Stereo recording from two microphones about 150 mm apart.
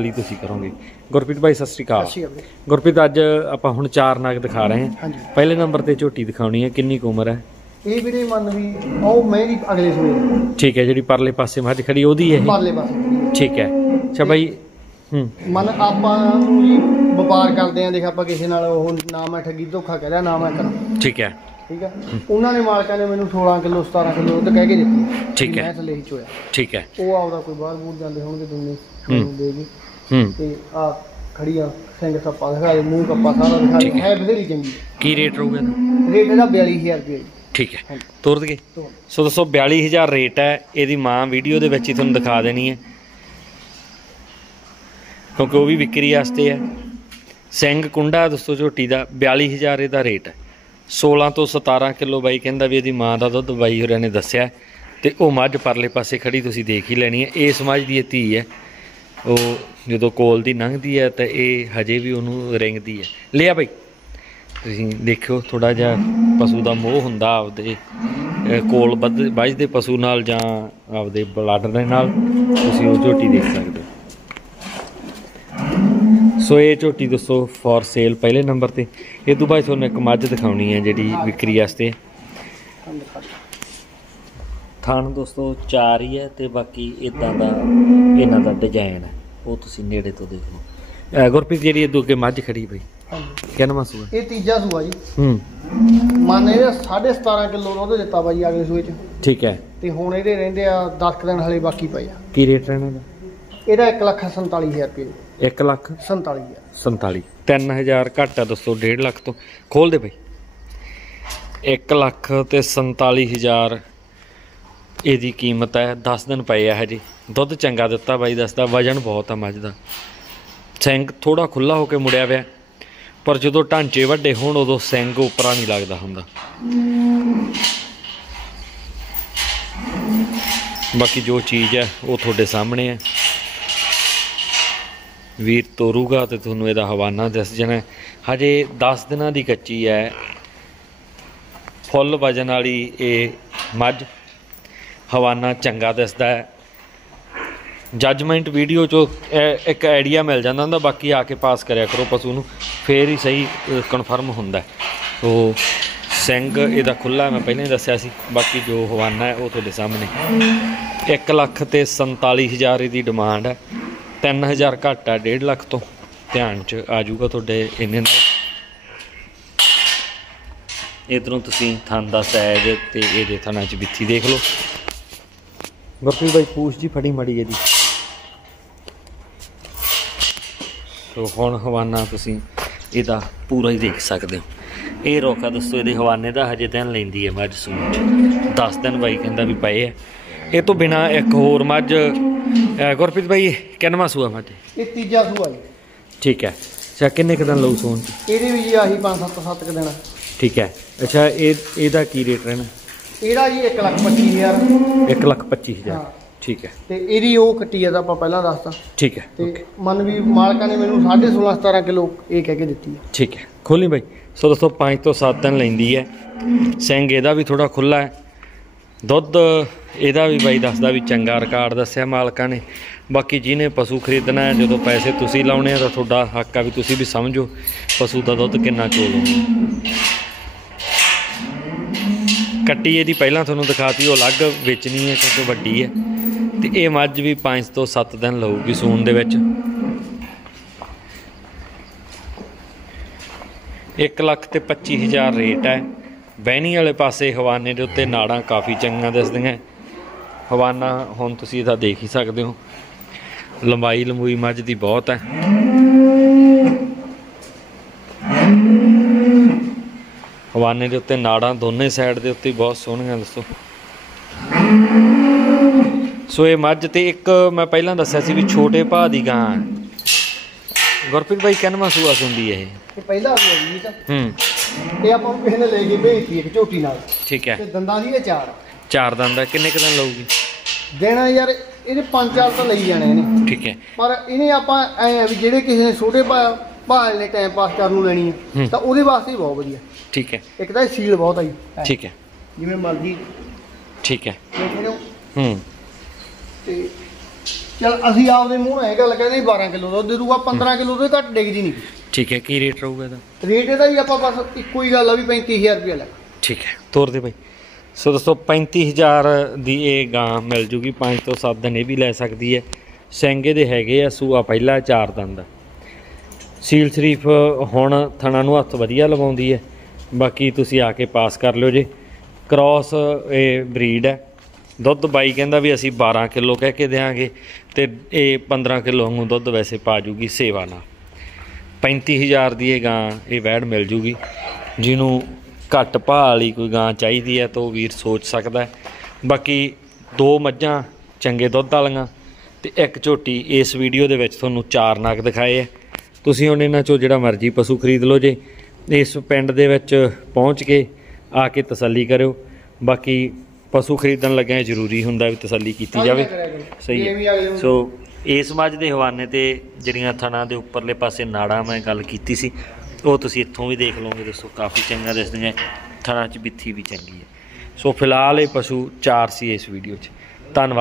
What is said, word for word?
ਤੁਸੀਂ ਕਰੋਗੇ। ਗੁਰਪ੍ਰੀਤ ਭਾਈ ਸਤਿ ਸ਼੍ਰੀ ਅਕਾਲ। ਗੁਰਪ੍ਰੀਤ ਅੱਜ ਆਪਾਂ ਹੁਣ ਚਾਰ ਨਾਗ ਦਿਖਾ ਰਹੇ ਹਾਂ। ਪਹਿਲੇ ਨੰਬਰ ਤੇ ਝੋਟੀ ਦਿਖਾਉਣੀ ਹੈ, ਕਿੰਨੀ ਕੁ ਉਮਰ ਹੈ ਇਹ ਵੀਰੇ? ਮੰਨ ਵੀ ਉਹ ਮੇਰੀ ਅਗਲੇ ਸੂਏ। ਠੀਕ ਹੈ, ਜਿਹੜੀ ਪਰਲੇ ਪਾਸੇ ਮੱਝ ਖੜੀ ਉਹਦੀ ਹੈ ਪਰਲੇ ਪਾਸੇ। ਠੀਕ ਹੈ, ਅੱਛਾ ਬਾਈ। ਹੂੰ ਮਨ ਆਪਾਂ ਨੂੰ ਜੀ ਵਪਾਰ ਕਰਦੇ ਆਂ, ਦੇਖ ਆਪਾਂ ਕਿਸੇ ਨਾਲ ਉਹ ਨਾ ਮੈਂ ਠੱਗੀ ਧੋਖਾ ਕਰਿਆ ਨਾ ਮੈਂ ਕਰਾਂ। ਠੀਕ ਹੈ ਠੀਕ ਹੈ। ਉਹਨਾਂ ਨੇ ਮਾਲਕਾਂ ਨੇ ਮੈਨੂੰ ਸੋਲਾਂ ਕਿਲੋ ਸਤਾਰਾਂ ਕਿਲੋ ਦੁੱਧ ਕਹਿ ਕੇ ਦਿੱਤੀ। ਠੀਕ ਹੈ, ਮੈਂ ਥੱਲੇ ਹੀ ਚੋਇਆ। ਠੀਕ ਹੈ, ਉਹ ਆਪਦਾ ਕੋਈ ਬਾਹਰ ਬੂਰ ਜਾਂਦੇ ਹੋਣਗੇ ਦੁੰਨੇ ਦੇਗੀ। ਹੂੰ ਤੇ ਆ ਖੜੀਆਂ ਸਿੰਘ ਸੱਪਾ ਦਿਖਾਏ, ਮੂੰਹ ਕੱਪਾ ਸਾਰਾ ਦਿਖਾਇਆ, ਹੈ ਬਥੇਰੀ ਚੰਗੀ। ਕੀ ਰੇਟ ਰਹੂਗਾ ਰੇਟ ਇਹਦਾ? ਬਿਆਲੀ ਹਜ਼ਾਰ ਰੁਪਏ। ਠੀਕ ਹੈ, ਤੋਰ ਦਈਏ। ਸੋ ਦੋਸਤੋ ਬਿਆਲੀ ਹਜ਼ਾਰ ਰੇਟ ਹੈ ਇਹਦੀ। ਮਾਂ ਵੀਡੀਓ ਦੇ ਵਿੱਚ ਹੀ ਤੁਹਾਨੂੰ ਦਿਖਾ ਦੇਣੀ ਹੈ ਕਿਉਂਕਿ ਉਹ ਵੀ ਵਿਕਰੀ ਵਾਸਤੇ ਹੈ। ਸਿੰਘ ਕੁੰਡਾ ਦੋਸਤੋ ਝੋਟੀ ਦਾ ਬਿਆਲੀ ਹਜ਼ਾਰ ਇਹਦਾ ਰੇਟ ਹੈ। सोलह तो सतारह किलो बाई कहता भी यदि माँ का दुध बाई होर ने दसिया। तो वह मझ परले पासे खड़ी तुसीं देख ही लैनी है। इस मझ की धी है वो जो कोल की लंघती है तो ये हजे भी उन्होंने रेंगती है। लिया बई तुसीं देखो थोड़ा जा पशु का मोह हुंदा आपदे कोल बजदे पशु नाल जां आपदे ब्लड दे नाल, तुसीं वो झोटी देख सकते हो। सो ये झोटी दोस्तों फॉर सेल पहले नंबर पर। ये तो बाद थोड़ा एक मझ दिखानी है जी विक्री वास्ते। थान दोस्तों चार ही है तो बाकी इदा का इन्हों का डिजाइन है वो तुसीं नेड़े तो देख लो। गुरप्रीत जी अगे मझ खड़ी पई क्या नवा सूआ? ये तीजा सूआ जी। हूँ मन ये साढ़े सतारह किलो दुध दिता बाई अगले सूए च। ठीक है, तो हुण ये रहिंदे आ दस दिन हले बाकी पए आ। की रेट रहना ਇਹਦਾ एक लख संताली हज़ार रुपये। एक लख संताली हज़ार संताली तीन हज़ार घट है दोस्तों डेढ़ लख तो। खोल दे भाई। एक लख तो संताली हज़ार यदी कीमत है। दस दिन पे है जी, दुध चंगा दिता बाई दसदा, वजन बहुत है मझ का। सिंग थोड़ा खुला होकर मुड़िया हुआ, पर जो ढांचे वड्डे होण उदों सिंग उपरा नहीं लगता हुंदा। बाकी जो चीज़ है वो थोड़े सामने है। वीर तोरूगा तो थोनों इहदा हवाना दस जाना। हजे दस दिन की कच्ची है, फुल वजन वाली ये मझ। हवाना चंगा दसदा है। जजमेंट वीडियो चो एक आइडिया मिल जाता हुंदा, बाकी आके पास करया करो पशु नूं, फिर ही सही कन्फर्म हुंदा है। तो सिंग इहदा खुला मैं पहले ही दस्सिया सी। बाकी जो हवाना है वो तुहाडे सामने। एक लख ते संताली हज़ार की डिमांड है। तीन हज़ार घट है डेढ़ लख तो। ध्यान च आ जाऊगा तुहाडे इन्ने नाल। इधरों तुसीं थन दा साइज ते इहदे थना च बिथी देख लो। गुरप्रीत भाई पूछ जी फड़ी मड़ी है जी। तो हुण हवाना तुसीं इहदा पूरा ही देख सकते हो। ये रोका दोस्तों ये हवाने का हजे दिन लैंदी है मझ सूण च। दस दिन बाई कहता भी पए है। ਇਹ ਤੋਂ ਬਿਨਾ ਇੱਕ ਹੋਰ ਮੱਝ ਗੁਰਪ੍ਰੀਤ ਭਾਈ ਕਿੰਨਵਾਂ ਸੂਆ ਮੱਝ? ਇਹ ਤੀਜਾ ਸੂਆ ਜੀ। ਠੀਕ ਹੈ। ਅੱਛਾ ਕਿੰਨੇ ਕੁ ਦਿਨ ਲਊ ਸੂਣ? ਇਹਦੇ ਵੀ ਜੀ ਆਹੀ ਪੰਜ ਸੱਤ ਸੱਤ ਕੁ ਦਿਨ। ਠੀਕ ਹੈ। ਅੱਛਾ ਇਹ ਇਹਦਾ ਕੀ ਰੇਟ ਰਹਿਣਾ? ਇਹਦਾ ਜੀ ਇੱਕ ਲੱਖ ਪੱਚੀ ਹਜ਼ਾਰ। ਇੱਕ ਲੱਖ ਪੱਚੀ ਹਜ਼ਾਰ। ਠੀਕ ਹੈ। ਤੇ ਇਹਦੀ ਉਹ ਕੱਟੀ ਆ ਤਾਂ ਆਪਾਂ ਪਹਿਲਾਂ ਦੱਸਤਾ। ਠੀਕ ਹੈ। ਤੇ ਮਨ ਵੀ ਮਾਲਕਾਂ ਨੇ ਮੈਨੂੰ ਸਾਢੇ ਸੋਲਾਂ ਸਤਾਰਾਂ ਕਿਲੋ ਇਹ ਕਹਿ ਕੇ ਦਿੱਤੀ ਹੈ। ਠੀਕ ਹੈ। ਖੋਲੀ ਬਾਈ। ਸੋ ਦੋਸਤੋ ਪੰਜ ਤੋਂ ਸੱਤ ਦਿਨ ਲੈਂਦੀ ਹੈ। ਸਿੰਘ ਇਹਦਾ ਵੀ ਥੋੜ੍ਹਾ ਖੁੱਲ੍ਹਾ ਹੈ। ਦੁੱਧ ਇਹਦਾ ਵੀ ਬਾਈ ਦੱਸਦਾ ਵੀ ਚੰਗਾ ਰਿਕਾਰਡ ਦੱਸਿਆ ਮਾਲਕਾਂ ਨੇ। ਬਾਕੀ ਜਿਹਨੇ ਪਸ਼ੂ ਖਰੀਦਣਾ ਹੈ ਜਦੋਂ ਪੈਸੇ ਤੁਸੀਂ ਲਾਉਣੇ ਆ ਤਾਂ ਤੁਹਾਡਾ ਹੱਕ ਆ ਵੀ ਤੁਸੀਂ ਵੀ ਸਮਝੋ ਪਸ਼ੂ ਦਾ ਦੁੱਧ ਕਿੰਨਾ ਚੋਲੋ। ਕੱਟੀ ਇਹਦੀ ਪਹਿਲਾਂ ਤੁਹਾਨੂੰ ਦਿਖਾਤੀ, ਉਹ ਅਲੱਗ ਵੇਚਣੀ ਹੈ ਕਿਉਂਕਿ ਵੱਡੀ ਹੈ। ਤੇ ਇਹ ਮੱਝ ਵੀ ਪੰਜ ਤੋਂ ਸੱਤ ਦਿਨ ਲਊਗੀ ਸੂਣ ਦੇ ਵਿੱਚ। ਇੱਕ ਲੱਖ ਤੇ ਪੱਚੀ ਹਜ਼ਾਰ ਰੇਟ ਹੈ। ਬਹਿਣੀ ਵਾਲੇ ਪਾਸੇ ਹਵਾਨੇ ਦੇ ਉੱਤੇ ਨਾੜਾਂ ਕਾਫੀ ਚੰਗੀਆਂ ਦਿਸਦੀਆਂ। ਹਵਾਨਾ ਹੁਣ ਤੁਸੀਂ ਇਹਦਾ ਦੇਖ ਹੀ ਸਕਦੇ ਹੋ। ਲੰਬਾਈ ਲੰਬੂਈ ਮੱਝ ਦੀ ਬਹੁਤ ਹੈ। ਹਵਾਨੇ ਦੇ ਉੱਤੇ ਨਾੜਾਂ ਦੋਨੇ ਸਾਈਡ ਦੇ ਉੱਤੇ ਬਹੁਤ ਸੋਹਣੀਆਂ ਦੱਸੋ। ਸੋ ਇਹ ਮੱਝ ਤੇ ਇੱਕ ਮੈਂ ਪਹਿਲਾਂ ਦੱਸਿਆ ਸੀ ਵੀ ਛੋਟੇ ਭਾਅ ਦੀ ਗਾਂ। ਗੁਰਪ੍ਰੀਤ ਭਾਈ ਕਿੰਨਵਾਂ ਸੂਆ ਸੁਣਦੀ ਹੈ ਇਹ? ਪਹਿਲਾ ਸੂਆ ਜੀ ਤਾਂ। ਹੂੰ। ਇਹ ਆਪਾਂ ਨੂੰ ਕਿਸੇ ਨੇ ਲੈ ਕੇ ਭੇਜਤੀ ਇੱਕ ਝੋਟੀ ਨਾਲ। ਠੀਕ ਹੈ। ਤੇ ਦੰਦਾਂ ਦੀ ਇਹ ਚਾਰ ਚਾਰ ਦੰਦ। ਕਿੰਨੇ ਕੁ ਦਿਨ ਲਊਗੀ? ਦੇਣਾ ਯਾਰ ਇਹਦੇ ਪੰਜ ਚਾਰ ਤਾਂ ਲਈ ਜਾਣੇ ਇਹਨੇ। ਠੀਕ ਹੈ। ਪਰ ਇਹਨੇ ਆਪਾਂ ਐ ਵੀ ਜਿਹੜੇ ਕਿਸੇ ਨੇ ਛੋਟੇ ਭਾਅ ਨੇ ਟਾਈਮ ਪਾਸ ਕਰਨ ਨੂੰ ਲੈਣੀ ਹੈ ਤਾਂ ਉਹਦੇ ਵਾਸਤੇ ਬਹੁਤ ਵਧੀਆ। ਠੀਕ ਹੈ। ਇੱਕ ਤਾਂ ਸੀਲ ਬਹੁਤ ਆ ਜੀ। ਠੀਕ ਹੈ। ਜਿਵੇਂ ਮਰਜ਼ੀ। ਠੀਕ ਹੈ। ਹੂੰ। ਤੇ ਚਲ ਅਸੀਂ ਆਪਦੇ ਮੂੰਹ ਨਾਲ ਇਹ ਗੱਲ ਕਹਿੰਦੇ ਬਾਰਾਂ ਕਿਲੋ ਦੁੱਧ ਦੇ ਦੂਗਾ, ਪੰਦਰਾਂ ਕਿਲੋ ਤੋਂ ਘੱਟ ਡਿੱਗਦੀ ਨਹੀਂ। ਠੀਕ ਹੈ। ਕੀ ਰੇਟ ਰਹੂਗਾ ਇਹਦਾ? ਰੇਟ ਇਹਦਾ ਜੀ ਆਪਾਂ ਬਸ ਇੱਕੋ ਹੀ ਗੱਲ ਆ ਵੀ ਪੈਂਤੀ ਹਜ਼ਾਰ ਰੁਪਇਆ ਲੈ। ਠੀਕ ਹੈ। ਤੋਰ ਦੇ ਬਾਈ। ਸੋ ਦੋਸਤੋ ਪੈਂਤੀ ਹਜ਼ਾਰ ਦੀ ਇਹ ਗਾਂ ਮਿਲ ਜੂਗੀ। ਪੰਜ ਤੋਂ ਸੱਤ ਦਿਨ ਇਹ ਵੀ ਲੈ ਸਕਦੀ ਹੈ। ਸਿੰਗੇ ਦੇ ਹੈਗੇ ਆ, ਸੂਆ ਪਹਿਲਾ, ਚਾਰ ਦੰਦ। ਸੀਲ ਸ਼ਰੀਫ ਹੁਣ ਥਣਾ ਨੂੰ ਹੱਥ ਵਧੀਆ ਲਵਾਉਂਦੀ ਹੈ। ਬਾਕੀ ਤੁਸੀਂ ਆ ਕੇ ਪਾਸ ਕਰ ਲਿਓ ਜੇ। ਕ੍ਰੋਸ ਇਹ ਬਰੀਡ ਹੈ। ਦੁੱਧ ਬਾਈ ਕਹਿੰਦਾ ਵੀ ਅਸੀਂ ਬਾਰਾਂ ਕਿਲੋ ਕਹਿ ਕੇ ਦਿਆਂਗੇ ਅਤੇ ਇਹ ਪੰਦਰਾਂ ਕਿਲੋ ਵਾਂਗੂ ਦੁੱਧ ਵੈਸੇ ਪਾ ਜੂਗੀ ਸੇਵਾ ਨਾਲ। ਪੈਂਤੀ ਹਜ਼ਾਰ ਦੀ ਇਹ ਗਾਂ ਇਹ ਵੈੜ ਮਿਲ ਜੂਗੀ। ਜਿਹਨੂੰ ਘੱਟ ਭਾਅ ਵਾਲੀ ਕੋਈ ਗਾਂ ਚਾਹੀਦੀ ਹੈ ਤਾਂ ਉਹ ਵੀਰ ਸੋਚ ਸਕਦਾ ਹੈ। ਬਾਕੀ ਦੋ ਮੱਝਾਂ ਚੰਗੇ ਦੁੱਧ ਵਾਲੀਆਂ ਅਤੇ ਇੱਕ ਝੋਟੀ ਇਸ ਵੀਡੀਓ ਦੇ ਵਿੱਚ ਤੁਹਾਨੂੰ ਚਾਰ ਨਗ ਦਿਖਾਏ ਹੈ। ਤੁਸੀਂ ਹੁਣ ਇਹਨਾਂ 'ਚੋਂ ਜਿਹੜਾ ਮਰਜ਼ੀ ਪਸ਼ੂ ਖਰੀਦ ਲਓ ਜੇ। ਇਸ ਪਿੰਡ ਦੇ ਵਿੱਚ ਪਹੁੰਚ ਕੇ ਆ ਕੇ ਤਸੱਲੀ ਕਰਿਓ। ਬਾਕੀ ਪਸ਼ੂ ਖਰੀਦਣ ਲੱਗਿਆ ਜ਼ਰੂਰੀ ਹੁੰਦਾ ਵੀ ਤਸੱਲੀ ਕੀਤੀ ਜਾਵੇ। ਸਹੀ ਹੈ। ਸੋ ਇਸ ਮੱਝ ਦੇ ਹਵਾਨੇ 'ਤੇ ਜਿਹੜੀਆਂ ਥਣਾਂ ਦੇ ਉੱਪਰਲੇ ਪਾਸੇ ਨਾੜਾਂ ਮੈਂ ਗੱਲ ਕੀਤੀ ਸੀ ਉਹ ਤੁਸੀਂ ਇੱਥੋਂ ਵੀ ਦੇਖ ਲਓਗੇ। ਦੱਸੋ ਕਾਫੀ ਚੰਗਾ ਦਿਸਦੀਆਂ। ਥਣਾਂ 'ਚ ਬਿੱਥੀ ਵੀ ਚੰਗੀ ਹੈ। ਸੋ ਫਿਲਹਾਲ ਇਹ ਪਸ਼ੂ ਚਾਰ ਸੀ ਇਸ ਵੀਡੀਓ 'ਚ। ਧੰਨਵਾਦ।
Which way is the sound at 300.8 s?
30° left (ahead or behind).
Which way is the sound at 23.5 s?
30° left (ahead or behind).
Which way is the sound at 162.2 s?
Centre (ahead or behind).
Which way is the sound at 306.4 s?
15° left (ahead or behind).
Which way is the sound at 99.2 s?
25° left (ahead or behind).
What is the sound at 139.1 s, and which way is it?
Speech, 5° right (ahead or behind).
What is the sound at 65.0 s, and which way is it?
Speech, 10° left (ahead or behind).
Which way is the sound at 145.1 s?
5° left (ahead or behind).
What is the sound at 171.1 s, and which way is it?
Speech, 15° right (ahead or behind).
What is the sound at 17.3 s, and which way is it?
Speech, 5° left (ahead or behind).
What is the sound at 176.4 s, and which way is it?
Speech, 20° left (ahead or behind).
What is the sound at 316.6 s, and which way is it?
A man's voice, 5° left (ahead or behind).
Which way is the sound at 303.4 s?
30° left (ahead or behind).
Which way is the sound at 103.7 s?
5° right (ahead or behind).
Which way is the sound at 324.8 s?
Centre (ahead or behind).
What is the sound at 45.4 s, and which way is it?
Speech, 5° left (ahead or behind).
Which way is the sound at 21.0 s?
5° left (ahead or behind).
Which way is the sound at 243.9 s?
Centre (ahead or behind).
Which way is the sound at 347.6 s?
Centre (ahead or behind).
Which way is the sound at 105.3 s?
25° left (ahead or behind).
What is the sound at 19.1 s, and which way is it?
Speech, 35° left (ahead or behind).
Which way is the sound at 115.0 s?
Centre (ahead or behind).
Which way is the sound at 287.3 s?
20° left (ahead or behind).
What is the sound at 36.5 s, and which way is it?
Speech, 30° left (ahead or behind).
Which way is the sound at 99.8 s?
Centre (ahead or behind).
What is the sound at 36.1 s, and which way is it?
Speech, 20° left (ahead or behind).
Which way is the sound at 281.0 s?
25° left (ahead or behind).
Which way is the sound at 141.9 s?
Centre (ahead or behind).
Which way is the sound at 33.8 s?
10° left (ahead or behind).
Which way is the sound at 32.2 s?
30° left (ahead or behind).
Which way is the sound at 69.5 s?
5° left (ahead or behind).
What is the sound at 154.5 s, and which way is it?
Speech, 5° right (ahead or behind).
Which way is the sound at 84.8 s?
25° left (ahead or behind).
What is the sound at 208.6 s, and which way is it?
A man's voice, 10° left (ahead or behind).